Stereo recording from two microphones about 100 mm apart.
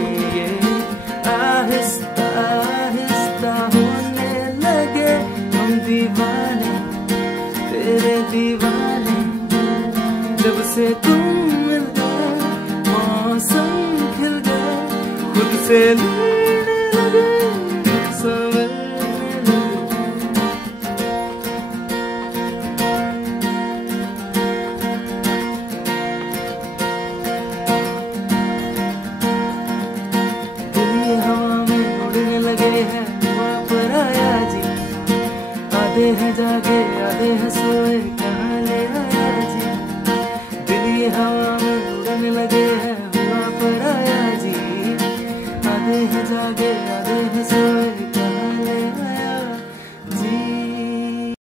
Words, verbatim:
ये आहिस्ता आहिस्ता होने लगे हम दीवाने, तेरे दीवाने। जब से तुम मिल गए मौसम खिल गए, खुद से लड़ने लगे संवरने लगे। दिल हवा में उड़ने लगे हैं, वहाँ पर आया जी। आधे हैं जागे आधे हैं सोए, कहाँ ले आया जी। दिल हवा में उड़ने लगे हैं, वहाँ पर आया जी। आधे हैं जागे आधे हैं सोए,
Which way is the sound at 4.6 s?
25° left (ahead or behind).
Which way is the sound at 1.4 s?
20° left (ahead or behind).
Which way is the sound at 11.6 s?
25° left (ahead or behind).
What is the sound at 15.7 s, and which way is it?
Music, 15° left (ahead or behind).